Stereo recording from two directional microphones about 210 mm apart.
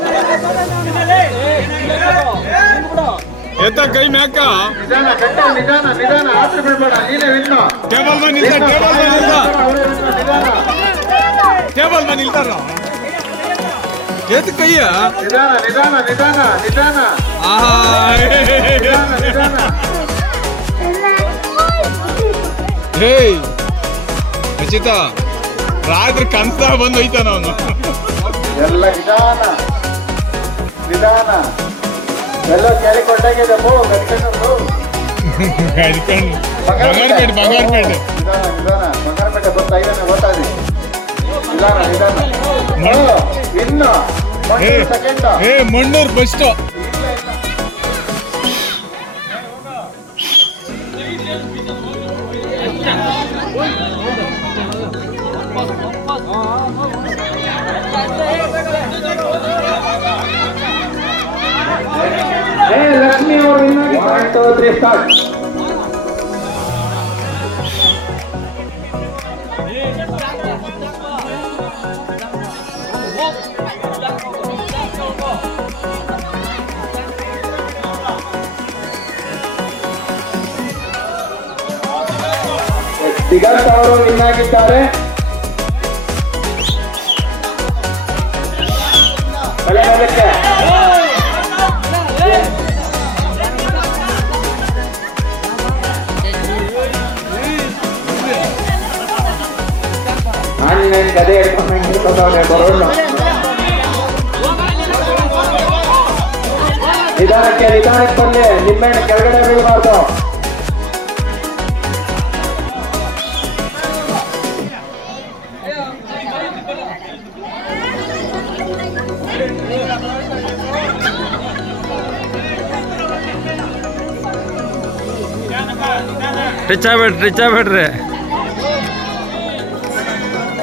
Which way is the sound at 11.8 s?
25° left (ahead or behind).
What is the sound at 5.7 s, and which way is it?
Speech, 60° left (ahead or behind).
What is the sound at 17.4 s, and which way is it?
Music, 25° left (ahead or behind).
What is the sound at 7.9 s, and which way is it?
A man's voice, 40° left (ahead or behind).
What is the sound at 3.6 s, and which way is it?
Music, 30° left (ahead or behind).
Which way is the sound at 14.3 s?
25° left (ahead or behind).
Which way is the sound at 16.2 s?
60° left (ahead or behind).